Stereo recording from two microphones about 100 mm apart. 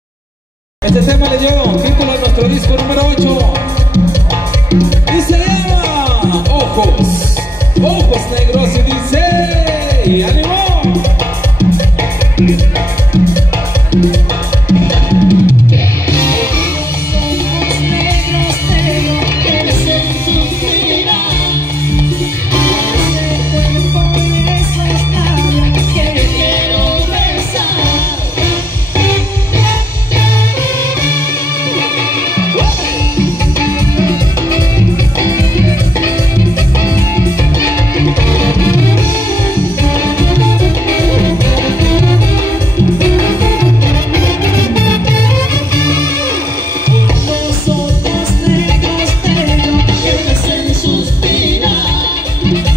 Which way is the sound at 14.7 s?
25° left (ahead or behind).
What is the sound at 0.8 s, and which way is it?
Music, 25° left (ahead or behind).